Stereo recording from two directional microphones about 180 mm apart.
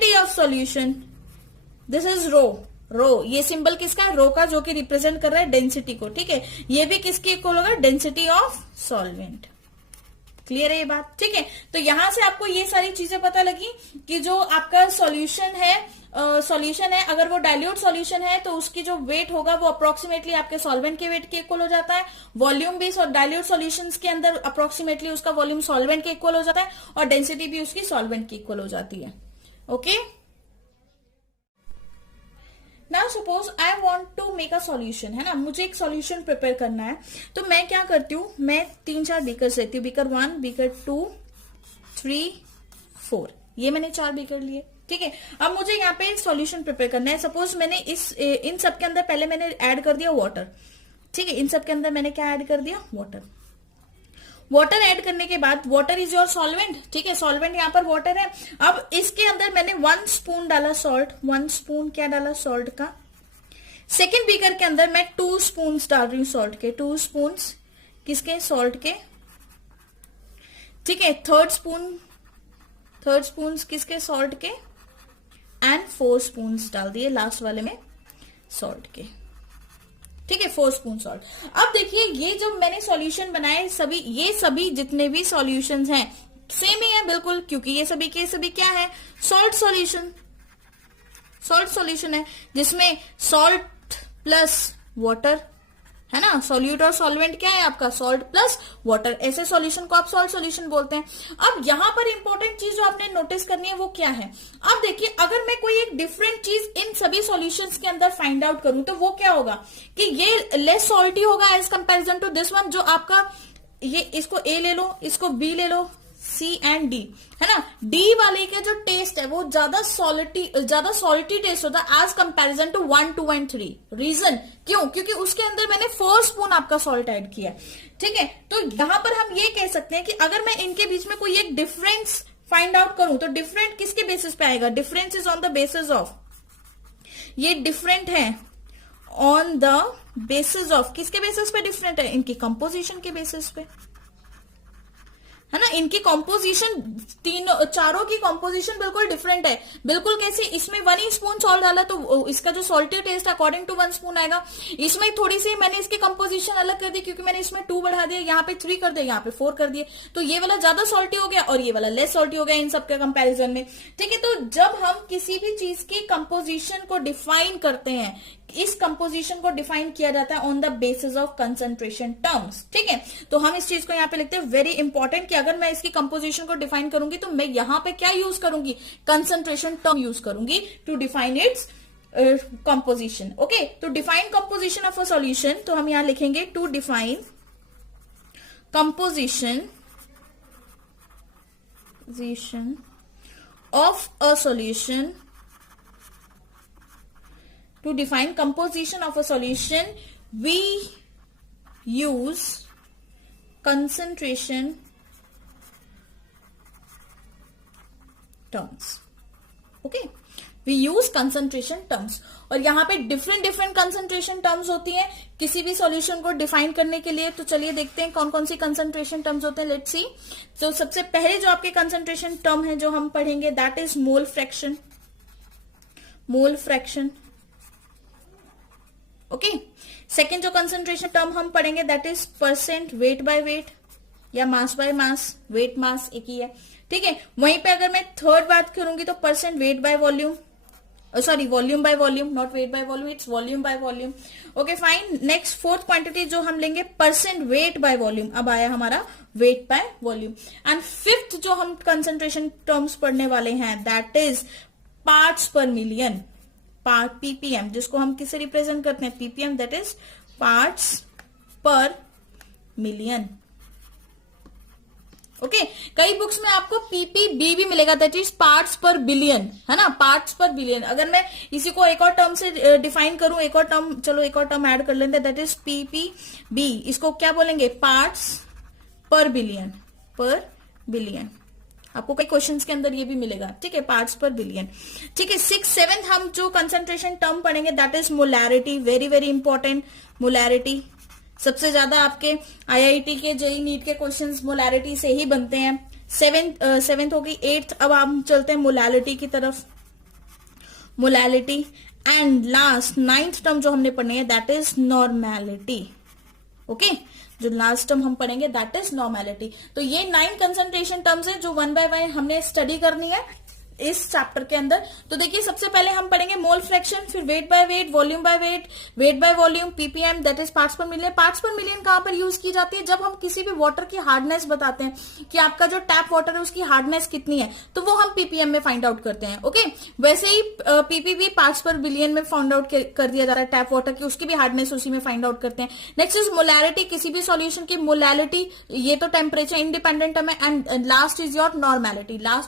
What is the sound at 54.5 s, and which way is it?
A woman's voice, 45° left (ahead or behind).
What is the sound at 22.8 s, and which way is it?
A woman's voice, 40° left (ahead or behind).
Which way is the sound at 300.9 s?
35° left (ahead or behind).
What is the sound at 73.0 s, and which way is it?
Speech, 45° left (ahead or behind).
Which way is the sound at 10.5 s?
40° left (ahead or behind).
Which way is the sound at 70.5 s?
40° left (ahead or behind).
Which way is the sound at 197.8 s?
45° left (ahead or behind).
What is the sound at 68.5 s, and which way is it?
Speech, 45° left (ahead or behind).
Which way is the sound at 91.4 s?
45° left (ahead or behind).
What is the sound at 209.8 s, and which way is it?
Speech, 40° left (ahead or behind).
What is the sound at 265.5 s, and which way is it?
A woman's voice, 35° left (ahead or behind).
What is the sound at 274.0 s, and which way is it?
A woman's voice, 40° left (ahead or behind).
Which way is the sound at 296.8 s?
40° left (ahead or behind).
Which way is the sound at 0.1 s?
40° left (ahead or behind).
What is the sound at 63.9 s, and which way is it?
A woman's voice, 45° left (ahead or behind).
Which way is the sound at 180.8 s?
40° left (ahead or behind).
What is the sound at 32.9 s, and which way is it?
A woman's voice, 40° left (ahead or behind).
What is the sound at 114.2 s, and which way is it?
A woman's voice, 35° left (ahead or behind).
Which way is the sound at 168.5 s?
40° left (ahead or behind).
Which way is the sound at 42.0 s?
40° left (ahead or behind).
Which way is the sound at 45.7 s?
40° left (ahead or behind).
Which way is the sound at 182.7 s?
45° left (ahead or behind).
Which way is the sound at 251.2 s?
30° left (ahead or behind).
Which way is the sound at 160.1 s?
25° left (ahead or behind).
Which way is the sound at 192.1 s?
45° left (ahead or behind).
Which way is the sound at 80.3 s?
40° left (ahead or behind).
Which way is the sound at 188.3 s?
40° left (ahead or behind).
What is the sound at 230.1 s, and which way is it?
A woman's voice, 45° left (ahead or behind).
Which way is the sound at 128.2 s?
50° left (ahead or behind).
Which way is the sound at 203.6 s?
45° left (ahead or behind).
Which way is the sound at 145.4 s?
35° left (ahead or behind).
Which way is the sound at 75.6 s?
40° left (ahead or behind).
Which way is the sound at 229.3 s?
35° left (ahead or behind).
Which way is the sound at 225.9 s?
45° left (ahead or behind).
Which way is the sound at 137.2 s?
40° left (ahead or behind).